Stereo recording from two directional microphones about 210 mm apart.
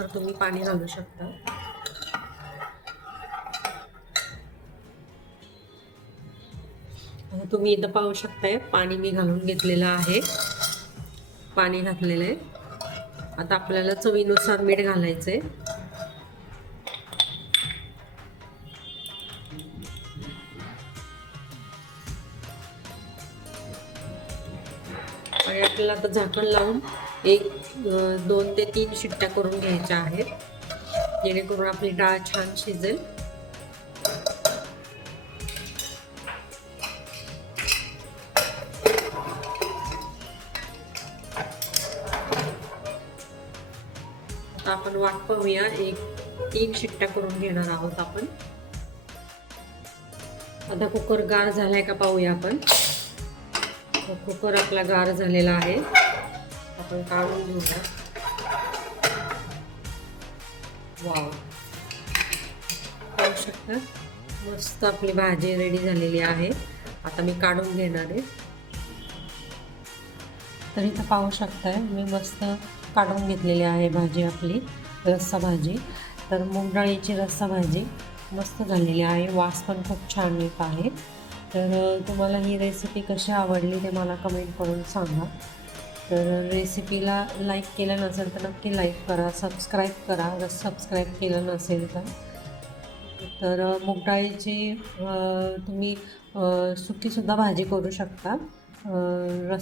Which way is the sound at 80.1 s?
30° right (ahead or behind).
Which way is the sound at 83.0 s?
25° right (ahead or behind).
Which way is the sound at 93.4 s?
15° right (ahead or behind).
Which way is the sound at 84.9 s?
15° right (ahead or behind).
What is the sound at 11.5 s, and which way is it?
A woman's voice, 55° right (ahead or behind).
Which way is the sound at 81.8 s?
35° right (ahead or behind).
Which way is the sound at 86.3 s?
15° right (ahead or behind).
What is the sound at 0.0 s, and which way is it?
A woman's voice, 55° right (ahead or behind).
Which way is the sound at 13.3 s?
50° right (ahead or behind).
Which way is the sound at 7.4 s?
30° right (ahead or behind).